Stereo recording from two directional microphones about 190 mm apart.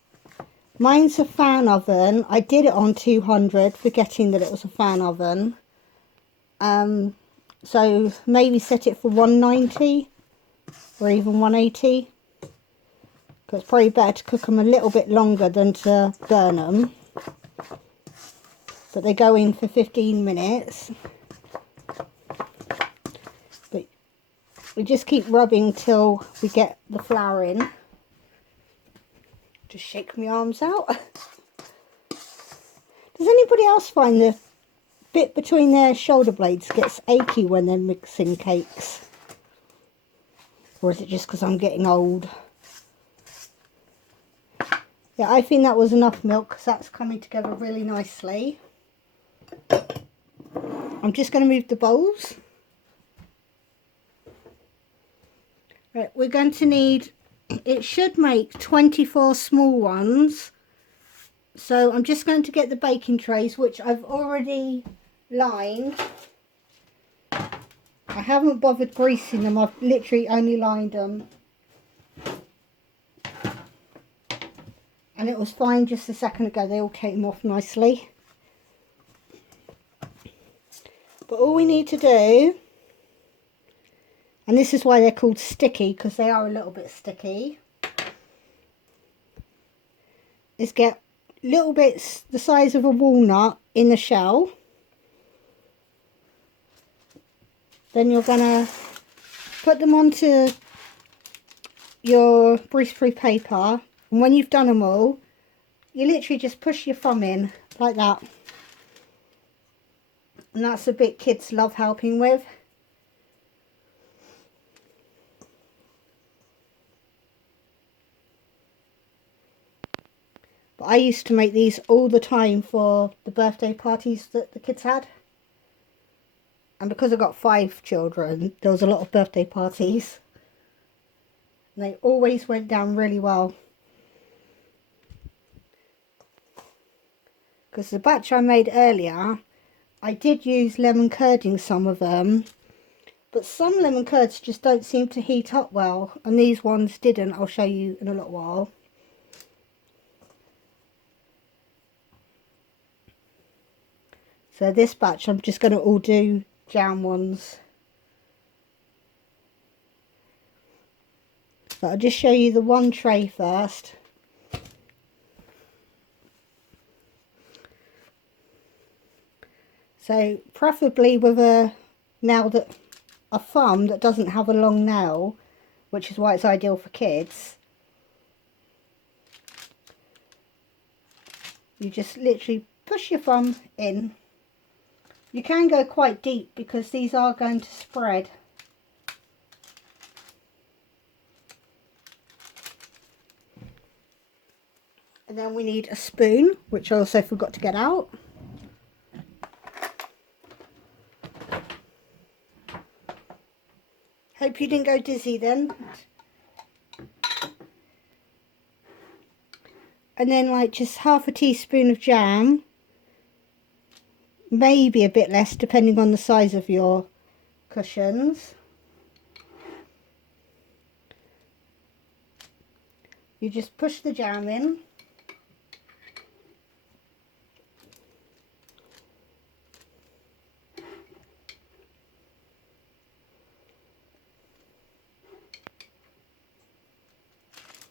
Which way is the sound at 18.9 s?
30° left (ahead or behind).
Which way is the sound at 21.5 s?
5° right (ahead or behind).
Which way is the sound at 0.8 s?
35° left (ahead or behind).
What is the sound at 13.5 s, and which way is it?
Speech, 30° left (ahead or behind).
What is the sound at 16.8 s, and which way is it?
Dog, 5° right (ahead or behind).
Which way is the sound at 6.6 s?
30° left (ahead or behind).